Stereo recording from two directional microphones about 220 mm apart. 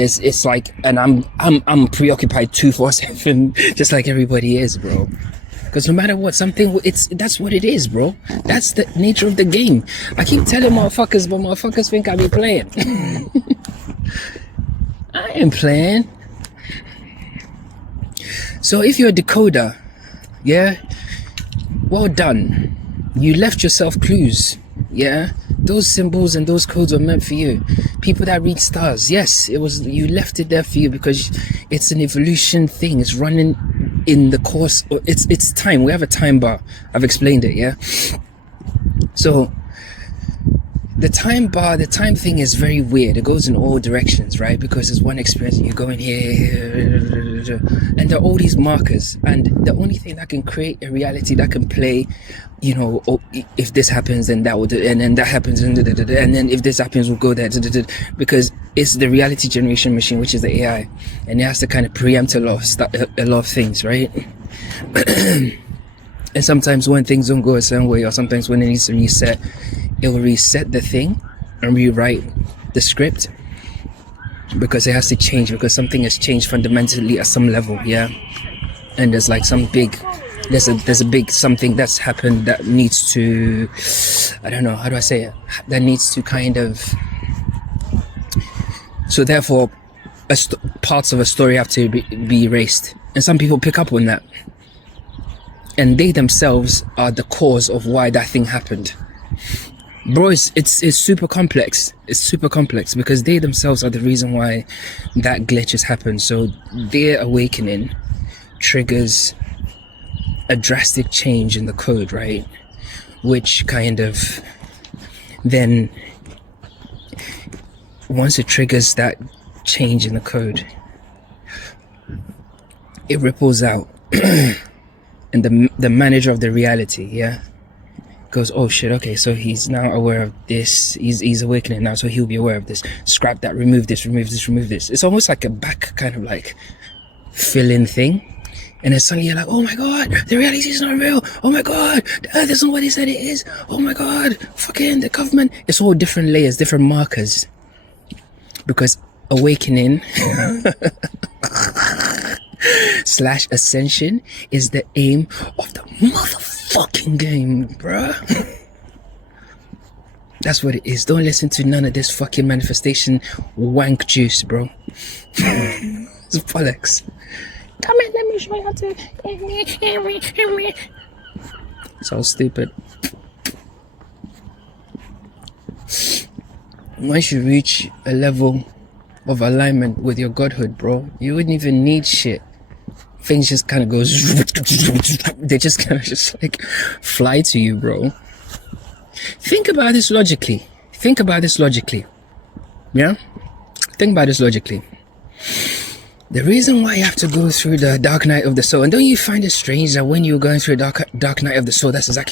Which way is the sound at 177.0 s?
45° left (ahead or behind).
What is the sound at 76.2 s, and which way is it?
Speech, 40° left (ahead or behind).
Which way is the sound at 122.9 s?
45° left (ahead or behind).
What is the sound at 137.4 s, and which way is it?
Speech, 45° left (ahead or behind).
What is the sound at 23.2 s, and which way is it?
Speech, 45° left (ahead or behind).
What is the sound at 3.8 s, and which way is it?
Speech, 50° left (ahead or behind).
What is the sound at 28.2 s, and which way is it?
Speech, 40° left (ahead or behind).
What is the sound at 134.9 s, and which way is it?
Speech, 30° left (ahead or behind).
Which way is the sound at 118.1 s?
50° left (ahead or behind).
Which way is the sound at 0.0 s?
25° left (ahead or behind).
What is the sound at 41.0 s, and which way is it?
Speech, 45° left (ahead or behind).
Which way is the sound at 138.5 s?
45° left (ahead or behind).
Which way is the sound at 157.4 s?
60° left (ahead or behind).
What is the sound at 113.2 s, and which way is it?
Speech, 50° left (ahead or behind).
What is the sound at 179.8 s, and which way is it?
Speech, 45° left (ahead or behind).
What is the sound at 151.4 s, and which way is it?
Gasp, 45° left (ahead or behind).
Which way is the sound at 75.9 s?
65° left (ahead or behind).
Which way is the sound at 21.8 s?
40° left (ahead or behind).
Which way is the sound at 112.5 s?
50° left (ahead or behind).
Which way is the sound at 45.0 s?
45° left (ahead or behind).